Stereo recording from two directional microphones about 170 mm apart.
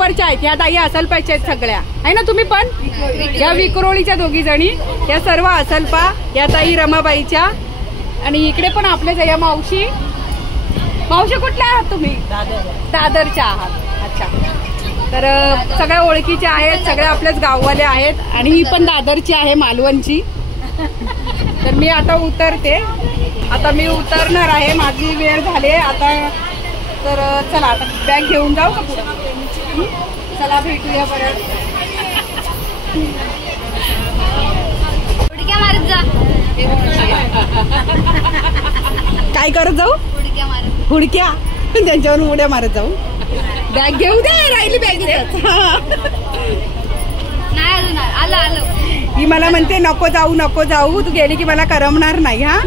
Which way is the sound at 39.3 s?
30° left (ahead or behind).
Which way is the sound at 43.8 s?
55° left (ahead or behind).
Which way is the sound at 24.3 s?
5° left (ahead or behind).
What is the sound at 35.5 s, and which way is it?
Vehicle, 5° left (ahead or behind).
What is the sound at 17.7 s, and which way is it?
Speech, 15° left (ahead or behind).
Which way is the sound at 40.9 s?
40° left (ahead or behind).